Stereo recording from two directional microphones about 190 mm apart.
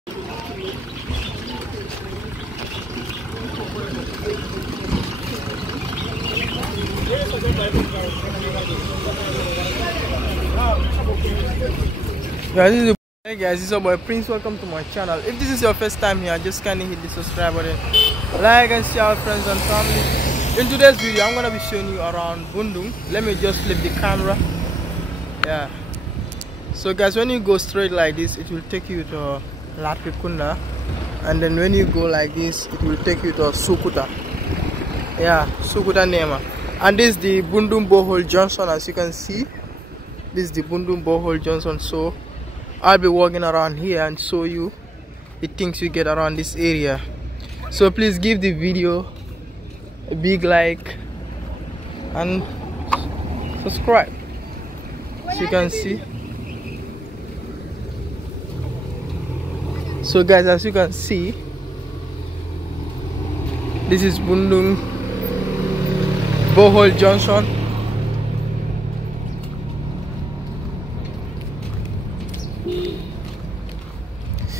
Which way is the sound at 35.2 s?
10° right (ahead or behind).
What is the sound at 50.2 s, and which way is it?
Speech, 10° right (ahead or behind).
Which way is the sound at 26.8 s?
5° right (ahead or behind).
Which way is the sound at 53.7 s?
10° right (ahead or behind).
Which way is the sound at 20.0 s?
55° left (ahead or behind).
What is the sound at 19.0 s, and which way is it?
Speech, 10° right (ahead or behind).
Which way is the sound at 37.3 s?
10° right (ahead or behind).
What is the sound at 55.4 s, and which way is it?
Speech, 5° right (ahead or behind).